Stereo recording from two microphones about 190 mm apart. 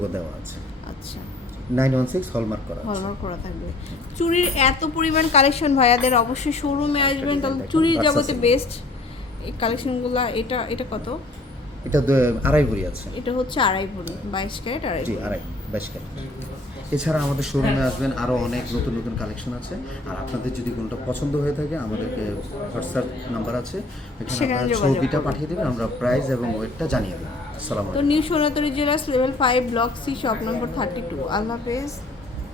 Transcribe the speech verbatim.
দেওয়া আছে। আচ্ছা, নাইন ওয়ান সিক্স হলমার্ক করা হলমার্ক করা থাকবে। চুড়ির এত পরিমাণ কালেকশন ভাইয়াদের, অবশ্যই শোরুমে আসবেন, তাহলে চুড়ির জগতে বেস্ট এই কালেকশনগুলো। এটা এটা কত? এটা আড়াই ভরি আছে। এটা হচ্ছে আড়াই ভরি, বাইশ ক্যারেট আড়াই। জি, আড়াই বাইশ ক্যারেট। এছাড়া আমাদের শোরুমে আসবেন, আরও অনেক নতুন নতুন কালেকশন আছে। আর আপনাদের যদি কোনটা পছন্দ হয়ে থাকে, আমাদেরকে হোয়াটসঅ্যাপ নাম্বার আছে, এখানে ছবিটা পাঠিয়ে দেবেন, আমরা প্রাইস এবং ওয়েটটা জানিয়ে দেব। আসসালামু আলাইকুম। তো new Sonatori jewellers level five block C shop number thirty two. আল্লাহ হাফেজ।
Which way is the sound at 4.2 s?
40° left (ahead or behind).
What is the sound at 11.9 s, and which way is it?
Speech, 15° right (ahead or behind).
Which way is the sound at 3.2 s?
25° left (ahead or behind).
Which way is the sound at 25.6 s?
Centre (ahead or behind).